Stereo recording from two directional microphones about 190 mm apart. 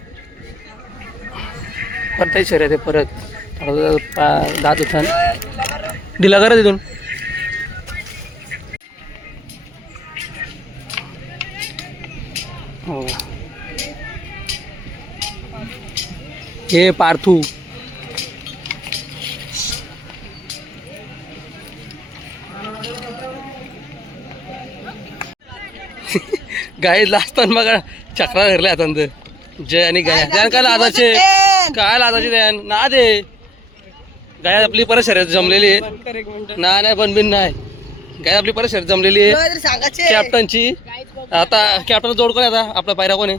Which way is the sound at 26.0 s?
Centre (ahead or behind).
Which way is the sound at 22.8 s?
25° right (ahead or behind).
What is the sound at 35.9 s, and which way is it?
A man's voice, 35° left (ahead or behind).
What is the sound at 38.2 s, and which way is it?
Speech, centre (ahead or behind).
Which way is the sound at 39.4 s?
45° left (ahead or behind).